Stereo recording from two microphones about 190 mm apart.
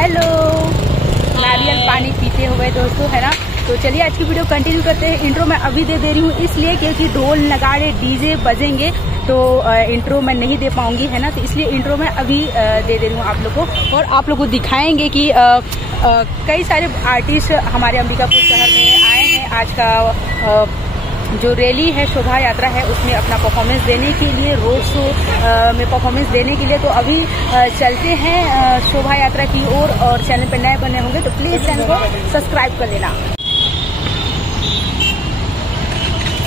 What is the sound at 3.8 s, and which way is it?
Speech, 10° left (ahead or behind).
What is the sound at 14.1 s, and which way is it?
Speech, 25° left (ahead or behind).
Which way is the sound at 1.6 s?
30° left (ahead or behind).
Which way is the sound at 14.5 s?
5° left (ahead or behind).